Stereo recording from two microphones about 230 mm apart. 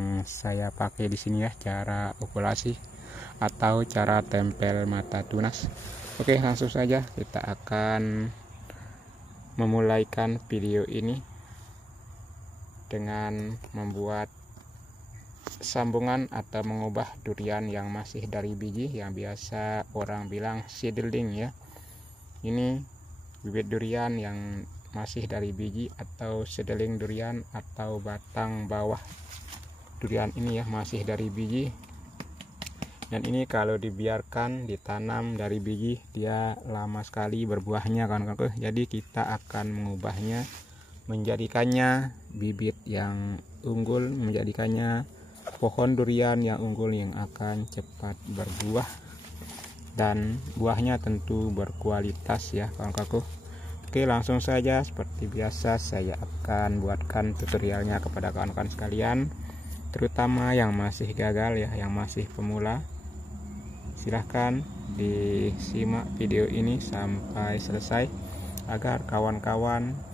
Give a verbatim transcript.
saya pakai di sini ya, cara okulasi atau cara tempel mata tunas. Oke, langsung saja kita akan memulaikan video ini dengan membuat sambungan atau mengubah durian yang masih dari biji, yang biasa orang bilang seedling ya. Ini bibit durian yang masih dari biji atau seedling durian atau batang bawah durian ini ya, masih dari biji. Dan ini kalau dibiarkan ditanam dari biji, dia lama sekali berbuahnya kawan-kawan. Jadi kita akan mengubahnya, menjadikannya bibit yang unggul, menjadikannya pohon durian yang unggul yang akan cepat berbuah dan buahnya tentu berkualitas ya kawan-kawan. Oke, langsung saja seperti biasa saya akan buatkan tutorialnya kepada kawan-kawan sekalian, terutama yang masih gagal ya, yang masih pemula. Silahkan disimak video ini sampai selesai agar kawan-kawan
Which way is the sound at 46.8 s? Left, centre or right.
Centre.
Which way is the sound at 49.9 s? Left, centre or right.
Centre.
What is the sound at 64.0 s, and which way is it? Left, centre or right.
Speech, centre.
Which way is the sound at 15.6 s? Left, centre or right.
Centre.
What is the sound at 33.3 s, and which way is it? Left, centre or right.
Speech, centre.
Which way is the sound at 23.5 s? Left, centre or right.
Centre.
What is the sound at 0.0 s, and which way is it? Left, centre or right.
Speech, centre.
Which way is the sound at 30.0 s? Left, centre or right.
Centre.